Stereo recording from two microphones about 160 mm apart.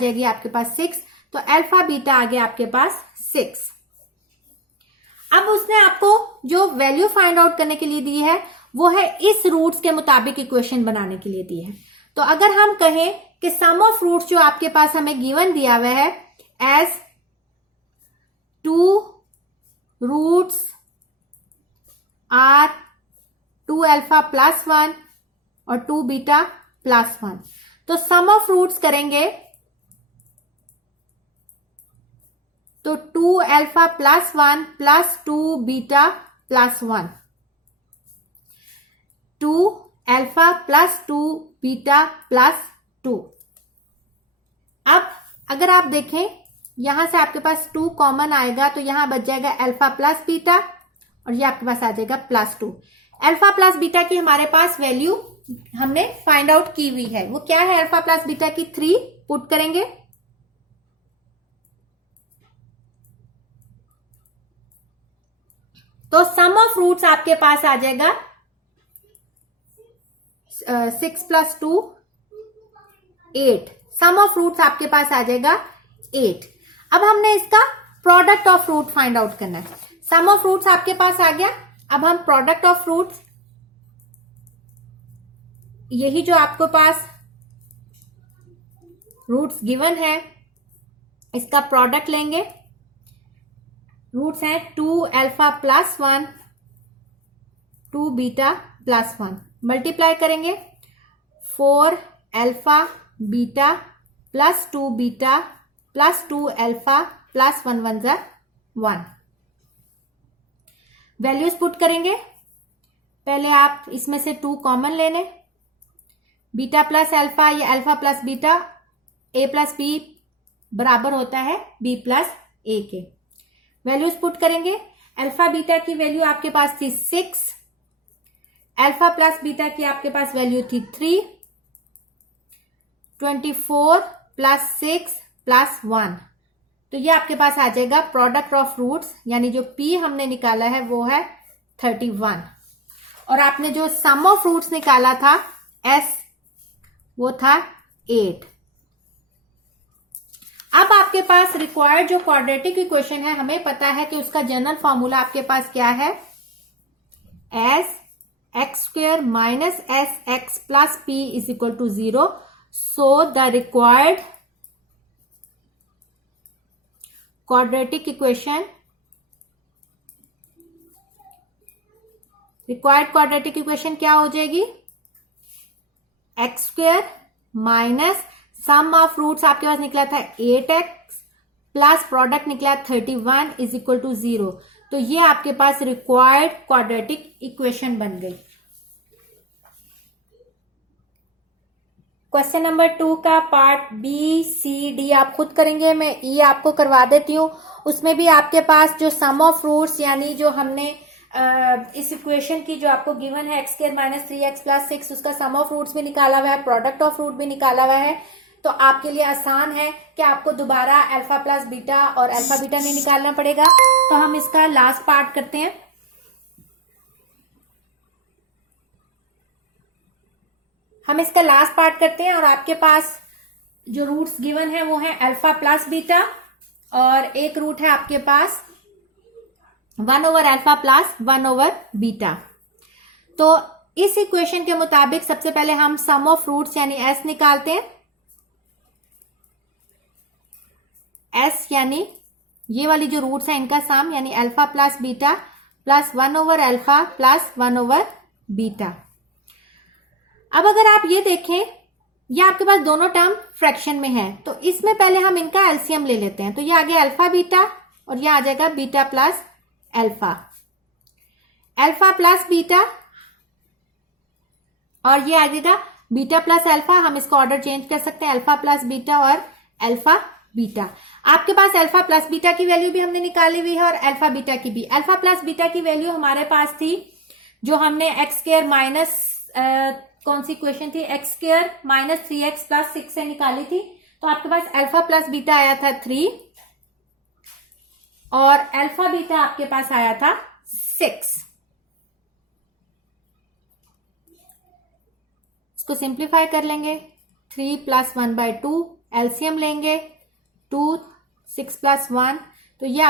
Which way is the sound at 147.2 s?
25° right (ahead or behind).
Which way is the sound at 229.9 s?
40° right (ahead or behind).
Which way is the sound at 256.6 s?
35° right (ahead or behind).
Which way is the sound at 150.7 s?
30° right (ahead or behind).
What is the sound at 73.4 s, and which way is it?
Speech, 30° right (ahead or behind).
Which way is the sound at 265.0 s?
40° right (ahead or behind).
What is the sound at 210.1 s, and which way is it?
Speech, 40° right (ahead or behind).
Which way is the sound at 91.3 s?
35° right (ahead or behind).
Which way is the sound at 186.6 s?
40° right (ahead or behind).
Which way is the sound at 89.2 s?
35° right (ahead or behind).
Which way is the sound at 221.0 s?
35° right (ahead or behind).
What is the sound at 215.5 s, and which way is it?
A woman's voice, 60° right (ahead or behind).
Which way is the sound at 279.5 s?
50° right (ahead or behind).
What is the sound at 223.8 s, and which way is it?
A woman's voice, 65° right (ahead or behind).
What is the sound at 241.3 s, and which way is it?
A woman's voice, 40° right (ahead or behind).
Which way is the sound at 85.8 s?
35° right (ahead or behind).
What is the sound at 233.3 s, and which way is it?
A woman's voice, 40° right (ahead or behind).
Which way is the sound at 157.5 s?
35° right (ahead or behind).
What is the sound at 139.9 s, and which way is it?
A woman's voice, 35° right (ahead or behind).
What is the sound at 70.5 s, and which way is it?
Speech, 30° right (ahead or behind).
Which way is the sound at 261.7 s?
35° right (ahead or behind).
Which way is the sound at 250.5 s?
30° right (ahead or behind).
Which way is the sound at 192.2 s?
35° right (ahead or behind).